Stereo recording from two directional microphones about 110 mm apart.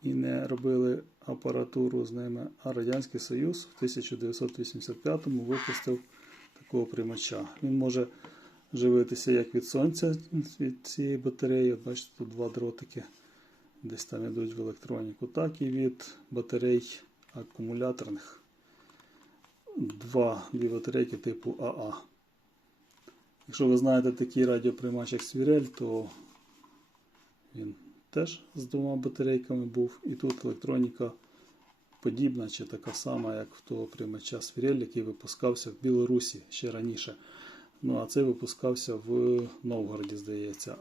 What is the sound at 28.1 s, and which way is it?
Speech, 40° right (ahead or behind).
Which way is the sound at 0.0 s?
30° right (ahead or behind).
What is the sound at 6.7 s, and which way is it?
Speech, 30° right (ahead or behind).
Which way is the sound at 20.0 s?
35° right (ahead or behind).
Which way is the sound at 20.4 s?
35° right (ahead or behind).